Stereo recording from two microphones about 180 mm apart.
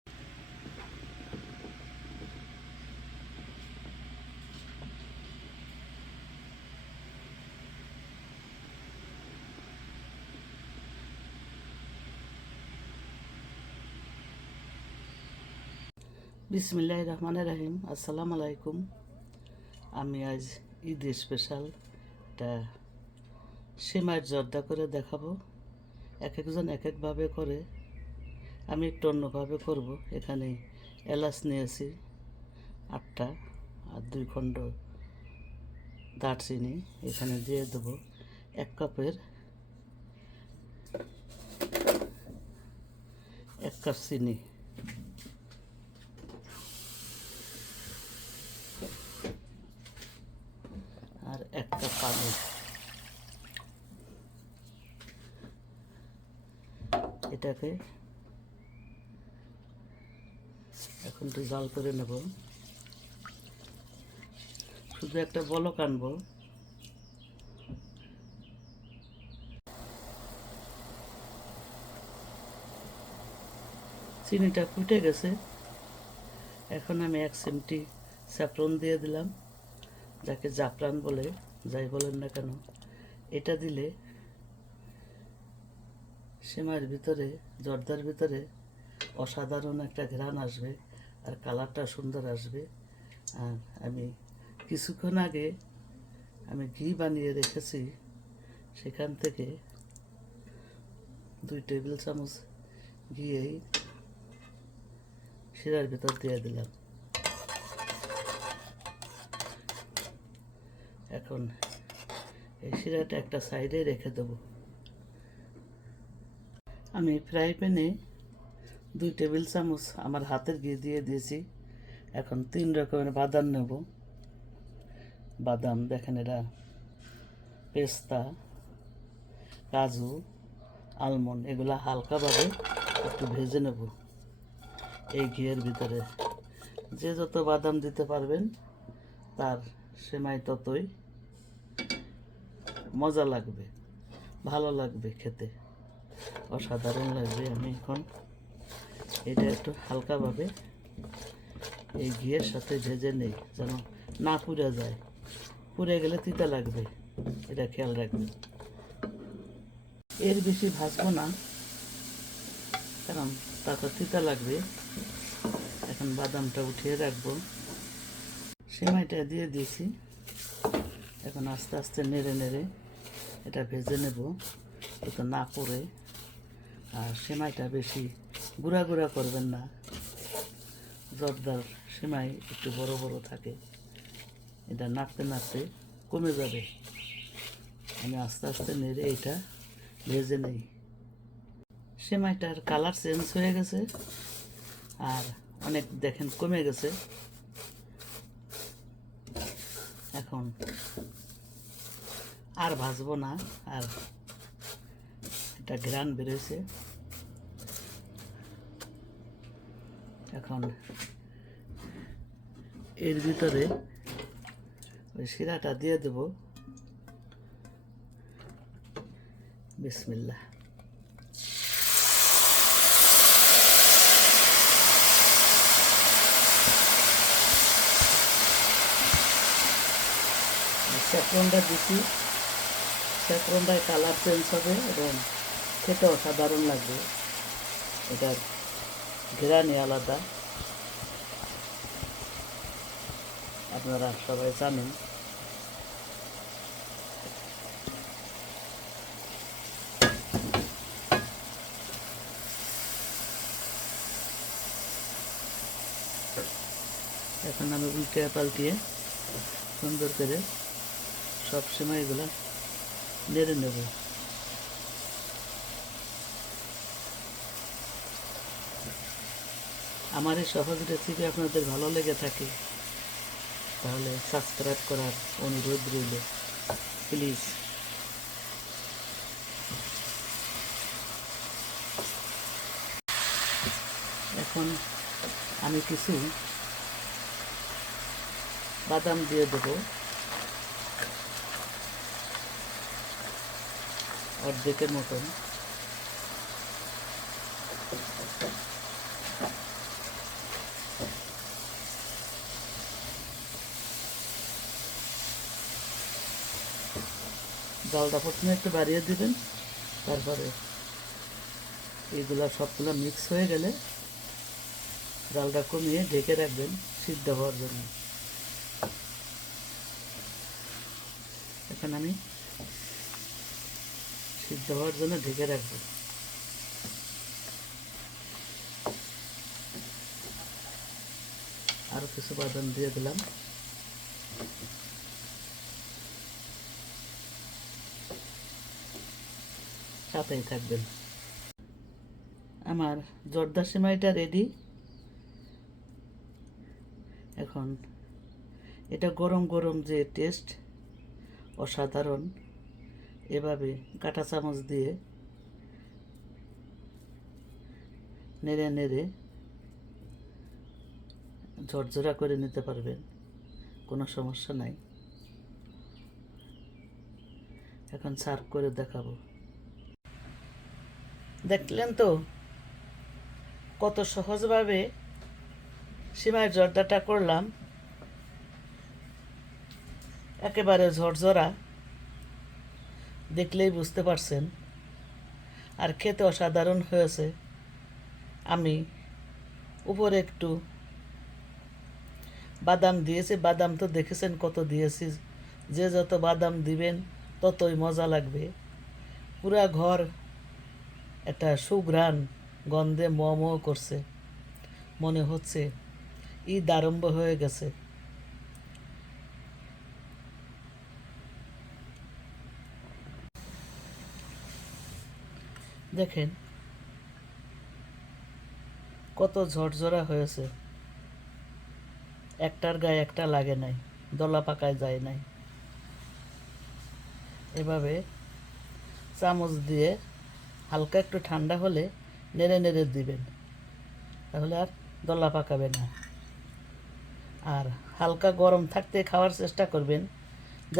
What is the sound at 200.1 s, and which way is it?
Speech, centre (ahead or behind).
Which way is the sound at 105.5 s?
10° right (ahead or behind).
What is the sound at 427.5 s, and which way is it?
Speech, 5° right (ahead or behind).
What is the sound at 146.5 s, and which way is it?
Speech, 10° right (ahead or behind).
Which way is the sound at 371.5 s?
Centre (ahead or behind).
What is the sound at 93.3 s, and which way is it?
Speech, 20° right (ahead or behind).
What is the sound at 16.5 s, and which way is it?
Speech, 10° right (ahead or behind).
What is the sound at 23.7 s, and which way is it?
A man's voice, centre (ahead or behind).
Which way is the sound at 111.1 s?
10° right (ahead or behind).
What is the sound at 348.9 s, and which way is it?
Speech, 10° right (ahead or behind).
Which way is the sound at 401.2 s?
Centre (ahead or behind).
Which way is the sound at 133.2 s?
5° right (ahead or behind).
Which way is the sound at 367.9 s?
10° right (ahead or behind).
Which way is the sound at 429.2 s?
10° right (ahead or behind).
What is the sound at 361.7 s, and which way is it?
Speech, 10° right (ahead or behind).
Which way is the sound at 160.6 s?
20° right (ahead or behind).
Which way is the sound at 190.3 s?
15° right (ahead or behind).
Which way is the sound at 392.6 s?
5° left (ahead or behind).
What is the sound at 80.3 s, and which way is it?
A woman's voice, 10° right (ahead or behind).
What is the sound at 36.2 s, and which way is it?
A man's voice, centre (ahead or behind).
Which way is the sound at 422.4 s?
5° right (ahead or behind).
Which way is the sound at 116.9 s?
15° right (ahead or behind).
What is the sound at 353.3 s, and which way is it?
Speech, 15° right (ahead or behind).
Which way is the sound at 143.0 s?
10° right (ahead or behind).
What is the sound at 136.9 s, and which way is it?
Speech, 10° right (ahead or behind).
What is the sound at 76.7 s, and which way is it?
Speech, 5° right (ahead or behind).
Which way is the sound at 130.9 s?
5° right (ahead or behind).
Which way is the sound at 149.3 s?
10° right (ahead or behind).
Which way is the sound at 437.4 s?
10° right (ahead or behind).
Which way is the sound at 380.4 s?
Centre (ahead or behind).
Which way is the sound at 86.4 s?
25° right (ahead or behind).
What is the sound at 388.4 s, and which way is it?
Speech, centre (ahead or behind).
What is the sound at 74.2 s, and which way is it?
Speech, 5° right (ahead or behind).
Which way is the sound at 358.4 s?
10° right (ahead or behind).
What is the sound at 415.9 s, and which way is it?
Speech, 10° right (ahead or behind).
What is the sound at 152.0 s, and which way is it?
Speech, 10° right (ahead or behind).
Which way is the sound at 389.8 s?
Centre (ahead or behind).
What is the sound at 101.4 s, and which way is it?
Speech, 20° right (ahead or behind).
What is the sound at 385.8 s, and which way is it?
Speech, centre (ahead or behind).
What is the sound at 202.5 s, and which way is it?
Speech, 5° right (ahead or behind).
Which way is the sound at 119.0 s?
20° right (ahead or behind).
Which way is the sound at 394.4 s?
Centre (ahead or behind).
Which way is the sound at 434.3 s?
10° right (ahead or behind).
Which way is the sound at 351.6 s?
15° right (ahead or behind).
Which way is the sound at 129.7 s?
10° right (ahead or behind).